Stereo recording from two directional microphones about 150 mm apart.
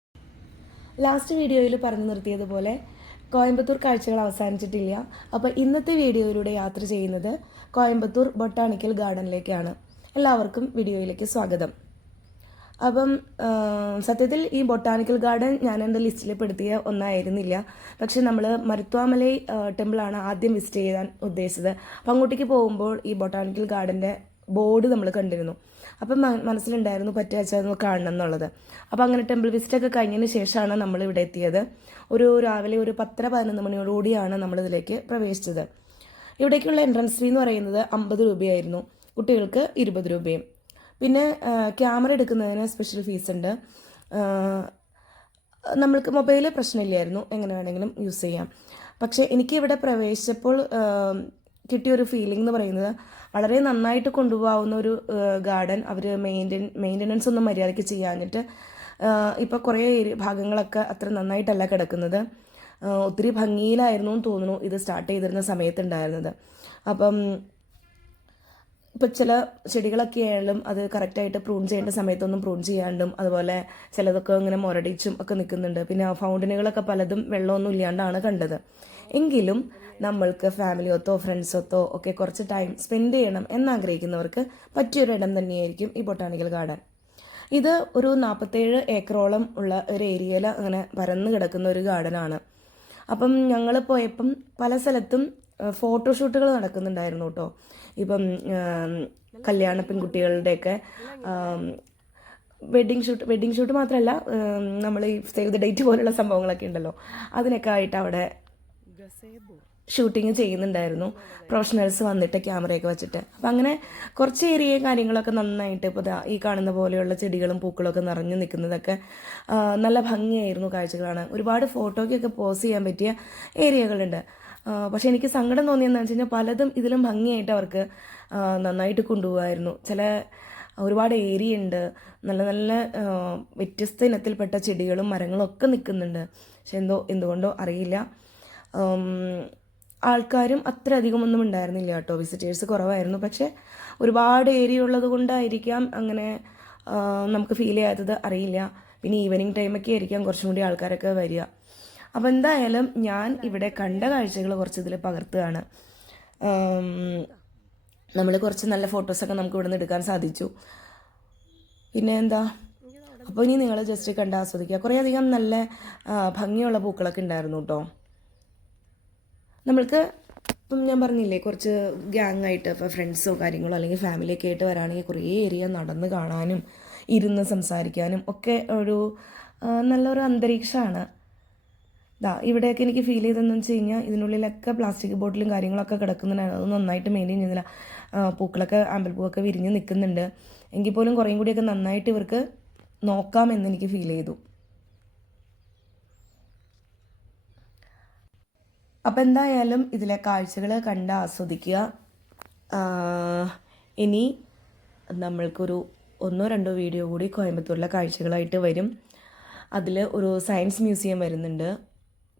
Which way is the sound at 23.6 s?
15° left (ahead or behind).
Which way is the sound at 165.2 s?
20° left (ahead or behind).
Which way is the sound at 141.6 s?
20° left (ahead or behind).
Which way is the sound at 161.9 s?
25° left (ahead or behind).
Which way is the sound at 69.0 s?
25° left (ahead or behind).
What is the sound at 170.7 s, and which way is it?
A woman's voice, 30° left (ahead or behind).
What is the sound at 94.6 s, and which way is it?
A woman's voice, 20° left (ahead or behind).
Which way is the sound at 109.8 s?
10° left (ahead or behind).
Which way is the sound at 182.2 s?
15° left (ahead or behind).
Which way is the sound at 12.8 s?
25° left (ahead or behind).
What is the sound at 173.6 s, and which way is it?
A woman's voice, 45° left (ahead or behind).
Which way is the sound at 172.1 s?
80° left.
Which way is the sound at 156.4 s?
45° left (ahead or behind).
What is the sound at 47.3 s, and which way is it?
A woman's voice, 25° left (ahead or behind).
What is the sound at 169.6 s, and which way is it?
A woman's voice, 15° left (ahead or behind).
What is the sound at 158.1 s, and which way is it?
Speech, 25° left (ahead or behind).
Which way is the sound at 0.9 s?
35° left (ahead or behind).